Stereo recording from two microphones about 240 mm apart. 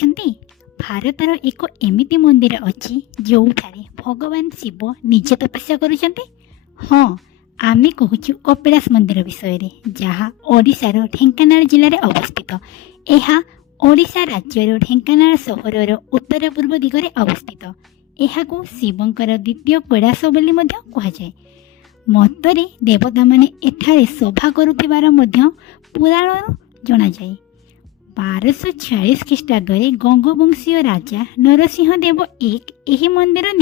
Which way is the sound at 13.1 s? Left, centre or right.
Left.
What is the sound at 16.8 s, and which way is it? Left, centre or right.
A woman's voice, left.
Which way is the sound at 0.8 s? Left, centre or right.
Left.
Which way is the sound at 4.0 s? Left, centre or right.
Left.